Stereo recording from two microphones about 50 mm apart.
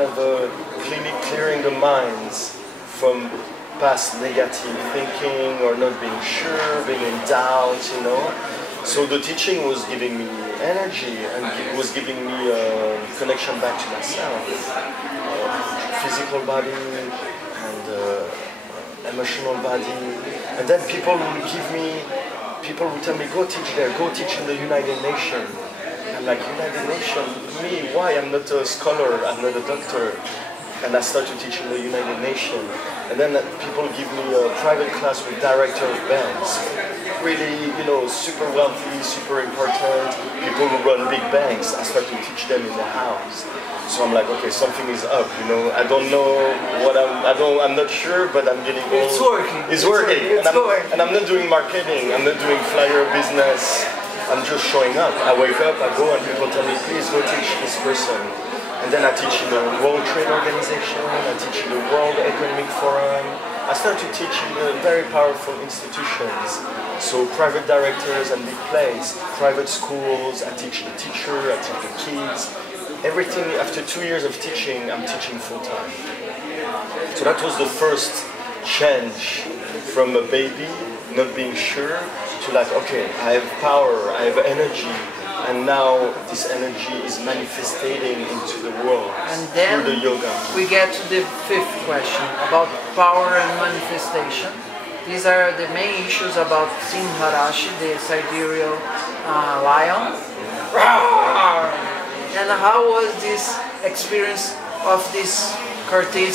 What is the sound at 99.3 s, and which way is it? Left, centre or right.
Speech, centre.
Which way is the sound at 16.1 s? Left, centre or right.
Centre.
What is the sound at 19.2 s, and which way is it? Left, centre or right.
Speech, centre.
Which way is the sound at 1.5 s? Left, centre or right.
Centre.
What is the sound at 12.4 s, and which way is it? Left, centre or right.
Speech, centre.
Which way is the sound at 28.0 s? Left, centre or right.
Centre.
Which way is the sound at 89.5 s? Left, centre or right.
Centre.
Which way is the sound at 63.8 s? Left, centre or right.
Centre.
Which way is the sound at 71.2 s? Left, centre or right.
Centre.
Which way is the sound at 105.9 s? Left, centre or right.
Centre.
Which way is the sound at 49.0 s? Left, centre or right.
Centre.